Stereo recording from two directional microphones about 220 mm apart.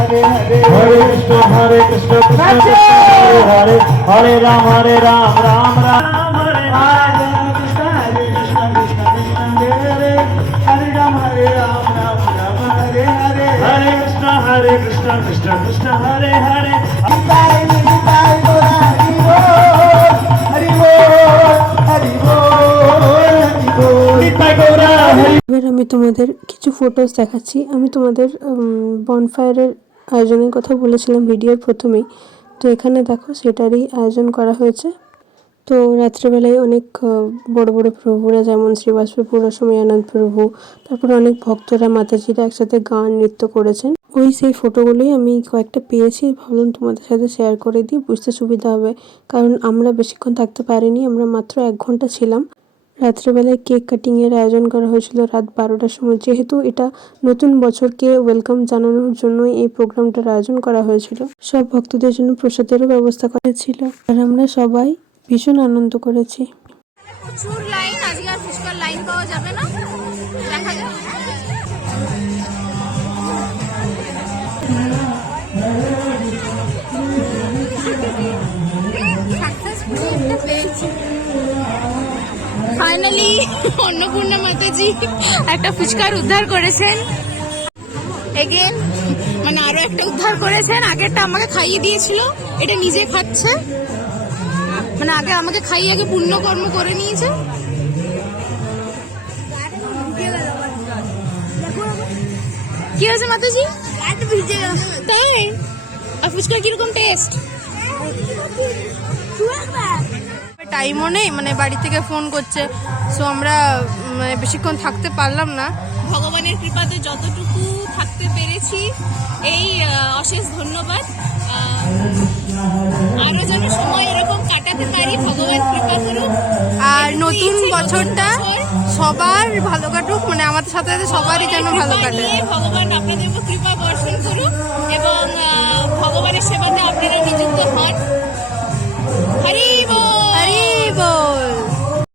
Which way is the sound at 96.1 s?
35° left (ahead or behind).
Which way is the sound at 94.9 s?
10° left (ahead or behind).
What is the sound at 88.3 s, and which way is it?
A woman's voice, 10° left (ahead or behind).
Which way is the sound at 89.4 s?
30° left (ahead or behind).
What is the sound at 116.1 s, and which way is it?
Speech, 35° left (ahead or behind).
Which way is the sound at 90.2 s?
10° left (ahead or behind).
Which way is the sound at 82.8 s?
15° left (ahead or behind).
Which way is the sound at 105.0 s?
30° left (ahead or behind).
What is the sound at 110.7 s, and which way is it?
Speech, centre (ahead or behind).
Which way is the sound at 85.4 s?
5° left (ahead or behind).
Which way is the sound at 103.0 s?
10° left (ahead or behind).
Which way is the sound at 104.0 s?
Centre (ahead or behind).